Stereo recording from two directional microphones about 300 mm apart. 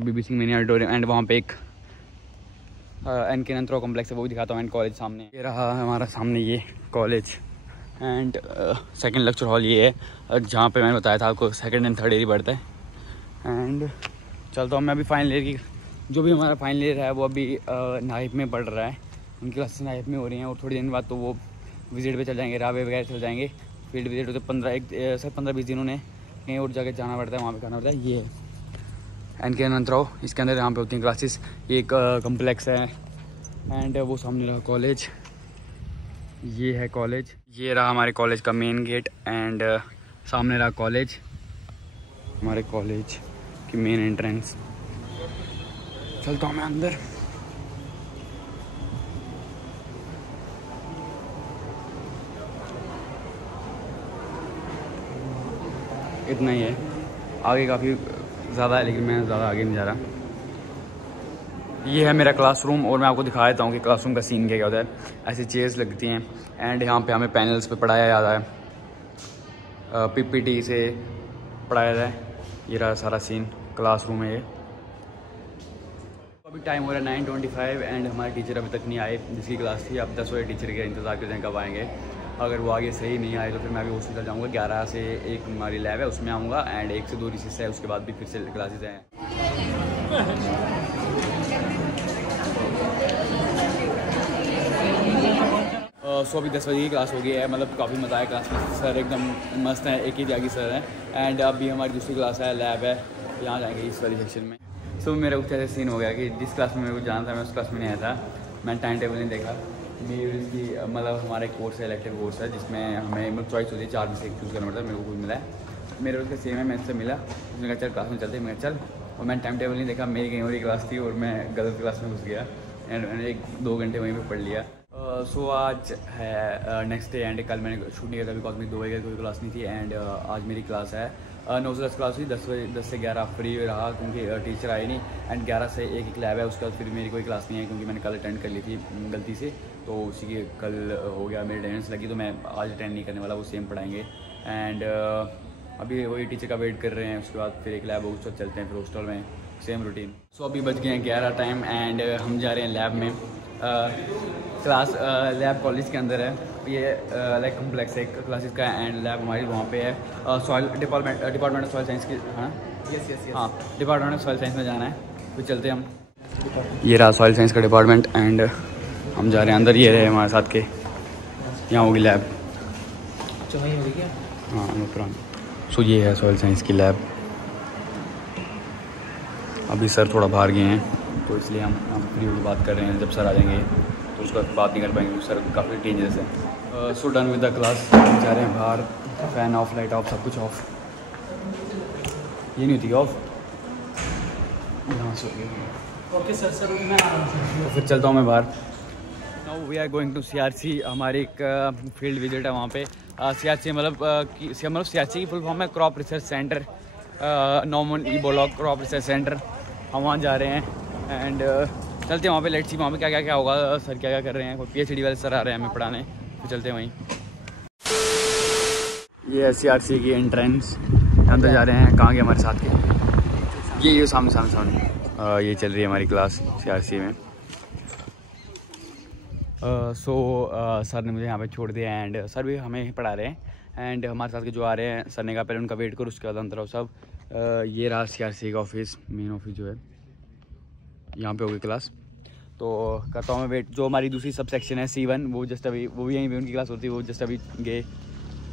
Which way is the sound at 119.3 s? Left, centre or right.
Centre.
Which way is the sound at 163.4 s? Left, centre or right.
Centre.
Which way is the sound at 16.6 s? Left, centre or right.
Centre.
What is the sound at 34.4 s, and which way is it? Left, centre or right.
Speech, left.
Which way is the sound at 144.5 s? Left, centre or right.
Centre.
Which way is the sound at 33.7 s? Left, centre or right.
Centre.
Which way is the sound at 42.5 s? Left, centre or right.
Centre.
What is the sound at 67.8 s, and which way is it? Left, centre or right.
Speech, centre.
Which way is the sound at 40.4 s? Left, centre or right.
Centre.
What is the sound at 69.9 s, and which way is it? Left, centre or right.
Speech, centre.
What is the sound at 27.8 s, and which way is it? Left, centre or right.
Speech, centre.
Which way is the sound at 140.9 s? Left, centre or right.
Centre.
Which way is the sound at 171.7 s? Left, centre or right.
Centre.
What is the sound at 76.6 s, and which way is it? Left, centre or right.
Speech, centre.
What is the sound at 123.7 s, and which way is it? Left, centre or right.
A man's voice, centre.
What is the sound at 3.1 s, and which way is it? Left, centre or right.
Speech, centre.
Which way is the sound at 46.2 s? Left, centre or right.
Centre.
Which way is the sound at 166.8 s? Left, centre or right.
Centre.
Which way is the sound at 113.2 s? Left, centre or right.
Centre.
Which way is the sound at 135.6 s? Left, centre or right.
Centre.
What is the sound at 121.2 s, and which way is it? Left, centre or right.
A man's voice, centre.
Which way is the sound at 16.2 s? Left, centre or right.
Centre.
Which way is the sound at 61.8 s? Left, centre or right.
Centre.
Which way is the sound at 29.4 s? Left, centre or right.
Centre.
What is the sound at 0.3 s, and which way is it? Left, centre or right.
Speech, centre.